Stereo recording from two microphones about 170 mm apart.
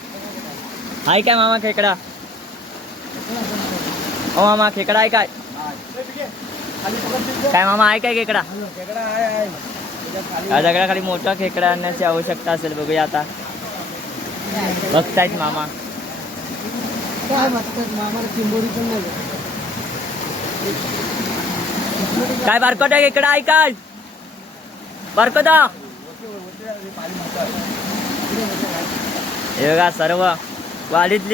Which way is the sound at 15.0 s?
30° right (ahead or behind).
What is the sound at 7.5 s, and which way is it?
Speech, 15° right (ahead or behind).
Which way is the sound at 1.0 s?
35° right (ahead or behind).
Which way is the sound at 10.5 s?
5° right (ahead or behind).